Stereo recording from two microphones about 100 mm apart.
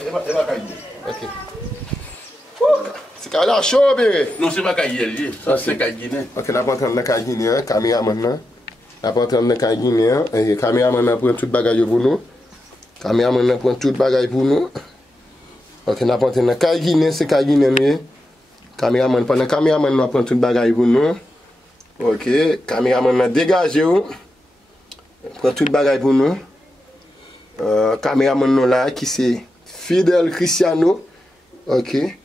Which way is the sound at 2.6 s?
Centre (ahead or behind).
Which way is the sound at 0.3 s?
Centre (ahead or behind).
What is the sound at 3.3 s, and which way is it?
A man's voice, 5° left (ahead or behind).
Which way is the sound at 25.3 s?
5° left (ahead or behind).